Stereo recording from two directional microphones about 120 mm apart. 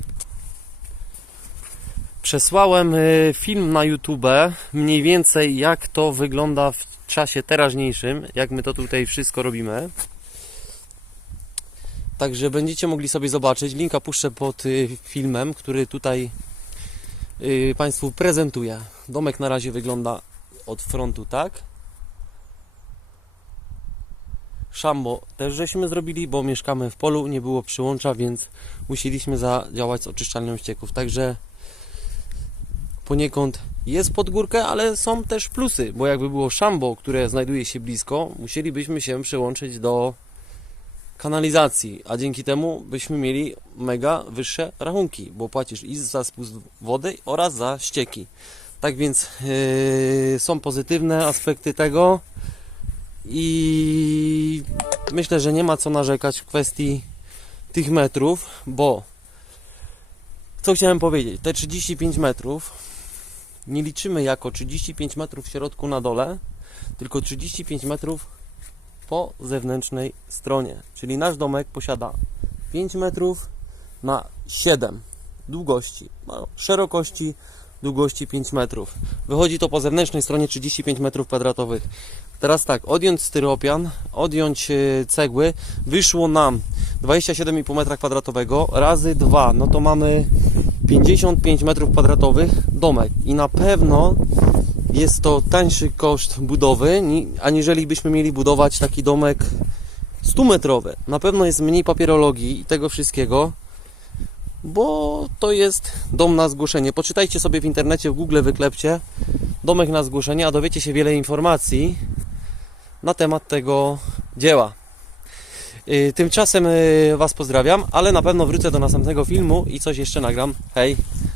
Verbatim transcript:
Przesłałem film na YouTube, mniej więcej jak to wygląda w czasie teraźniejszym, jak my to tutaj wszystko robimy. Także będziecie mogli sobie zobaczyć. Linka puszczę pod filmem, który tutaj Państwu prezentuję. Domek na razie wygląda od frontu tak. Szambo też żeśmy zrobili, bo mieszkamy w polu, nie było przyłącza, więc musieliśmy zadziałać z oczyszczalnią ścieków. Także poniekąd jest pod górkę, ale są też plusy, bo jakby było szambo, które znajduje się blisko, musielibyśmy się przyłączyć do kanalizacji, a dzięki temu byśmy mieli mega wyższe rachunki, bo płacisz i za spust wody oraz za ścieki. Tak więc yy, są pozytywne aspekty tego i myślę, że nie ma co narzekać w kwestii tych metrów, bo co chciałem powiedzieć, te trzydzieści pięć metrów nie liczymy jako trzydzieści pięć metrów w środku na dole, tylko trzydzieści pięć metrów po zewnętrznej stronie. Czyli nasz domek posiada pięć metrów na siedem długości, no, szerokości, długości pięć metrów. Wychodzi to po zewnętrznej stronie trzydzieści pięć metrów kwadratowych. Teraz tak, odjąć styropian, odjąć cegły, wyszło nam dwadzieścia siedem i pół metra kwadratowego razy dwa, no to mamy pięćdziesiąt pięć metrów kwadratowych domek i na pewno jest to tańszy koszt budowy, aniżeli byśmy mieli budować taki domek stu metrowy. Na pewno jest mniej papierologii i tego wszystkiego, bo to jest dom na zgłoszenie. Poczytajcie sobie w internecie, w Google wyklepcie domek na zgłoszenie, a dowiecie się wiele informacji na temat tego dzieła. Tymczasem Was pozdrawiam, ale na pewno wrócę do następnego filmu i coś jeszcze nagram. Hej!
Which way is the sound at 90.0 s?
35° right (ahead or behind).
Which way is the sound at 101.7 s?
Centre (ahead or behind).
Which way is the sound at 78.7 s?
5° left (ahead or behind).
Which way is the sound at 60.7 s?
10° left (ahead or behind).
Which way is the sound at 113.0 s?
Centre (ahead or behind).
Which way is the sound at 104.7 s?
Centre (ahead or behind).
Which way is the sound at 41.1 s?
Centre (ahead or behind).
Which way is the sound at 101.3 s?
25° right (ahead or behind).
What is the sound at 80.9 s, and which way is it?
Speech, 10° left (ahead or behind).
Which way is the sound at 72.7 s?
25° right (ahead or behind).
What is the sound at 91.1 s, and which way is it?
Speech, 5° right (ahead or behind).